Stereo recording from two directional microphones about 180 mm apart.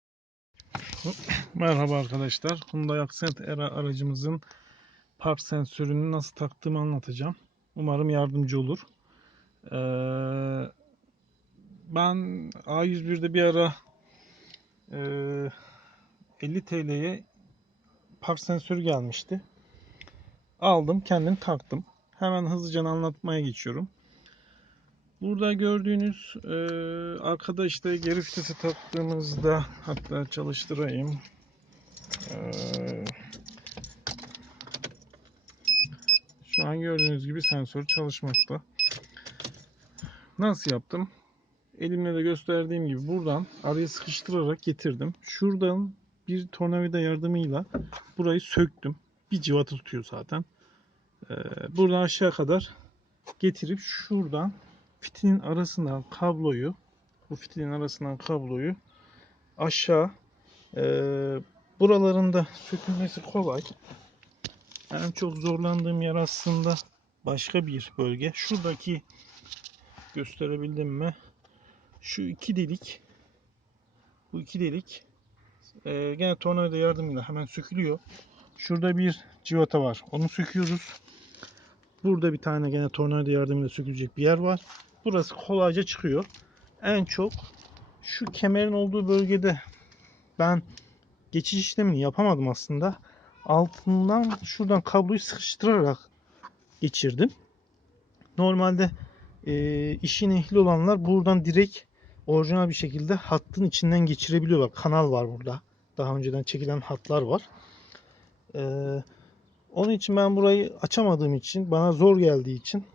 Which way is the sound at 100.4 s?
15° left (ahead or behind).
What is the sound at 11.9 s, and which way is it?
Speech, 45° right (ahead or behind).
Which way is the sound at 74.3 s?
55° right (ahead or behind).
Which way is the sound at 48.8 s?
35° right (ahead or behind).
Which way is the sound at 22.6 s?
30° right (ahead or behind).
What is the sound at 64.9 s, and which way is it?
Speech, 20° right (ahead or behind).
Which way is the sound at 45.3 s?
15° right (ahead or behind).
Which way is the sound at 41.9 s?
20° right (ahead or behind).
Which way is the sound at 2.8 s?
25° right (ahead or behind).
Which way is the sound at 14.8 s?
20° right (ahead or behind).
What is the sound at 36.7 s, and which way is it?
Speech, 10° left (ahead or behind).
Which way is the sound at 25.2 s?
35° right (ahead or behind).